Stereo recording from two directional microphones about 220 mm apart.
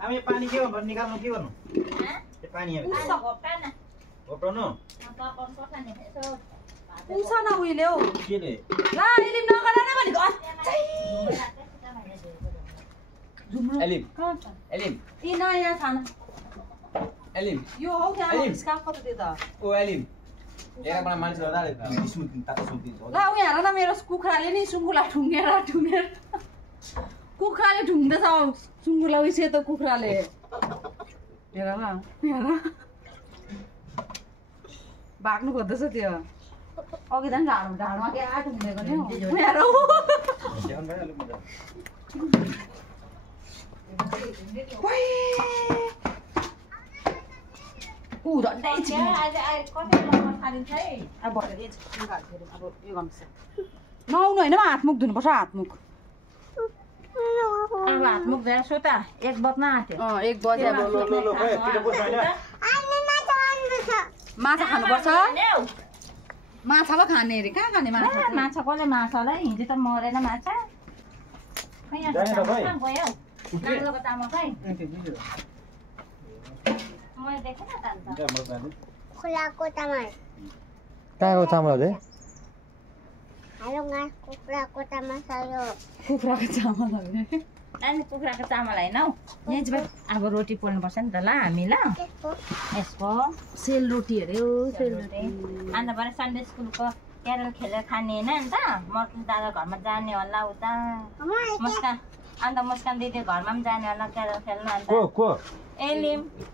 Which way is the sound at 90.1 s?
50° right (ahead or behind).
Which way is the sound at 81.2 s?
15° right (ahead or behind).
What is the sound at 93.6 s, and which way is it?
Speech, 15° left (ahead or behind).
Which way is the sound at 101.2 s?
10° left (ahead or behind).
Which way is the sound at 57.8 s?
35° right (ahead or behind).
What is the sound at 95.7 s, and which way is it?
A woman's voice, 5° right (ahead or behind).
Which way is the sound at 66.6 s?
35° left (ahead or behind).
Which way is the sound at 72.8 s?
50° right (ahead or behind).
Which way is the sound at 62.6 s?
10° left (ahead or behind).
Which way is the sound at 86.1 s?
30° left (ahead or behind).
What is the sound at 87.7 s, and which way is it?
Speech, 50° right (ahead or behind).